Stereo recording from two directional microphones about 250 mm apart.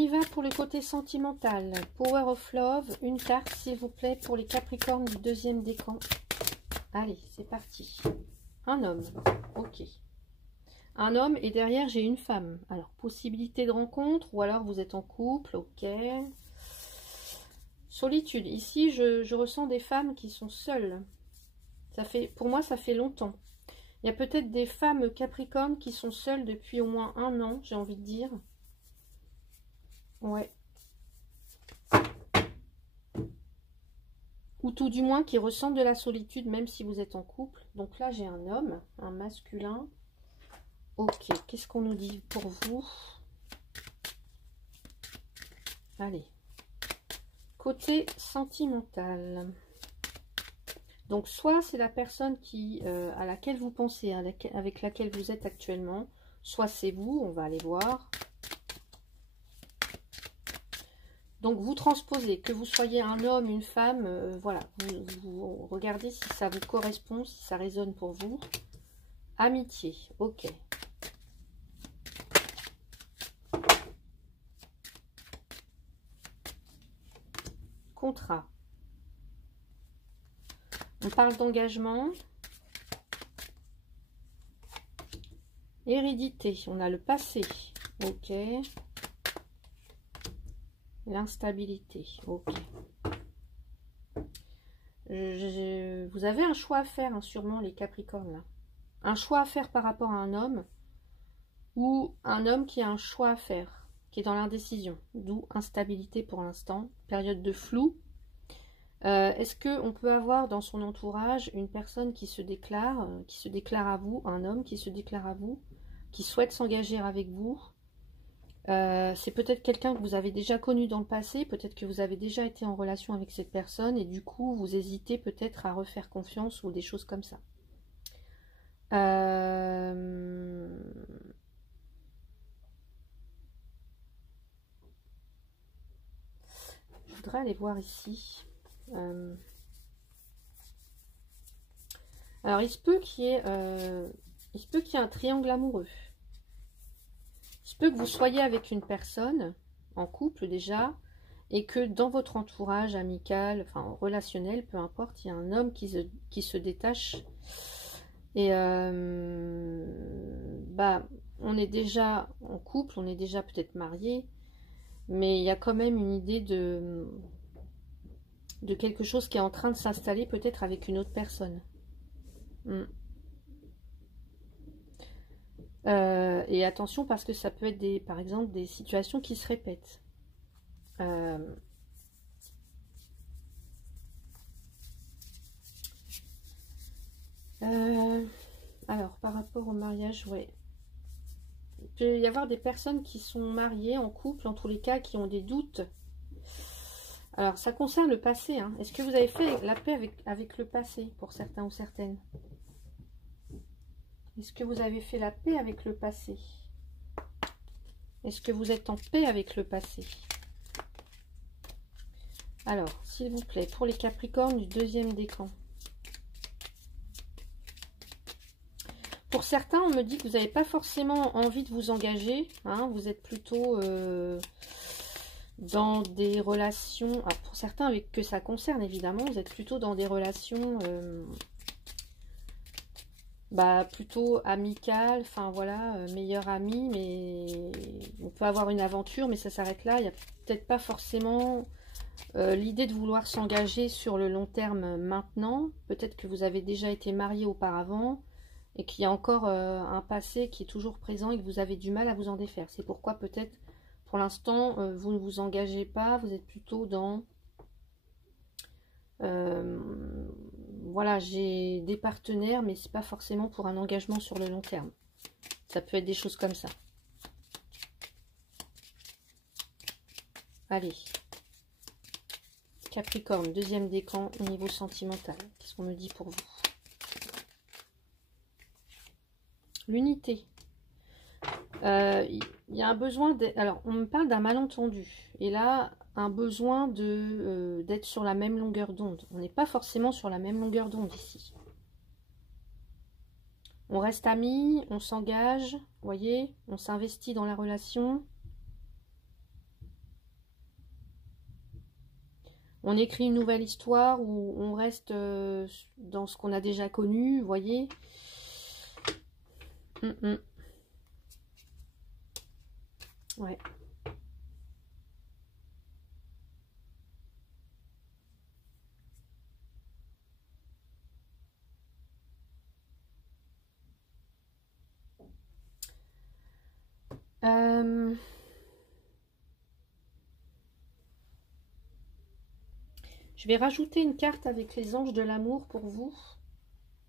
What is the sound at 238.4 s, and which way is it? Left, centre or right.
Speech, right.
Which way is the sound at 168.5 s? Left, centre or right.
Right.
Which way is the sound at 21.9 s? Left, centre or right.
Right.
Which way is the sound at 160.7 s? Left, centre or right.
Right.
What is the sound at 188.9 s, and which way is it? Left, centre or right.
Speech, right.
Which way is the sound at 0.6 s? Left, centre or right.
Right.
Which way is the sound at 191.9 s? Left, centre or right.
Right.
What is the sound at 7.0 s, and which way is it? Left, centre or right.
A woman's voice, right.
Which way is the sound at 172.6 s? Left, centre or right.
Centre.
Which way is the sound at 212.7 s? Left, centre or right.
Right.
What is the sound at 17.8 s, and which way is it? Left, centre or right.
A woman's voice, right.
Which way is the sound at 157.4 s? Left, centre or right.
Right.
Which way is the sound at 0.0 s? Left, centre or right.
Right.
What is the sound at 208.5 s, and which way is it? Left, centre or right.
Speech, right.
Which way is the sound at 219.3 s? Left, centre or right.
Right.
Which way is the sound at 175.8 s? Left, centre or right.
Right.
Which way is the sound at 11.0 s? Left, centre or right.
Right.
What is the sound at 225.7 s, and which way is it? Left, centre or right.
Speech, right.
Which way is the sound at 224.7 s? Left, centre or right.
Right.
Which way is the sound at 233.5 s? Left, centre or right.
Right.